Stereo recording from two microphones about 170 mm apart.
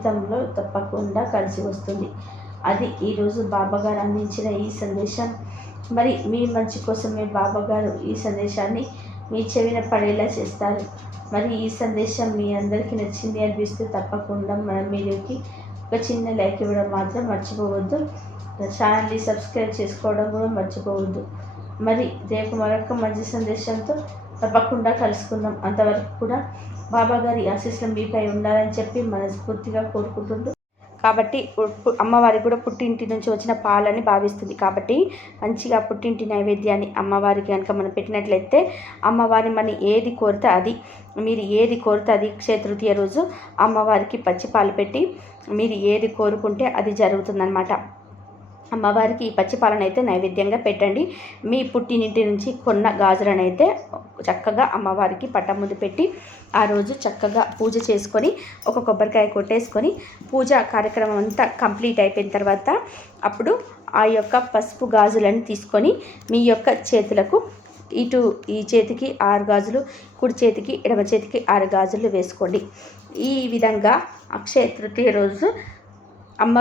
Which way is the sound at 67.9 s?
5° right (ahead or behind).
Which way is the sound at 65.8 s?
Centre (ahead or behind).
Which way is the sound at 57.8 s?
20° left (ahead or behind).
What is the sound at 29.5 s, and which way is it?
Speech, 5° left (ahead or behind).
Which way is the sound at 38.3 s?
10° left (ahead or behind).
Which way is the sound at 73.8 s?
25° left (ahead or behind).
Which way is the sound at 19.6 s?
10° left (ahead or behind).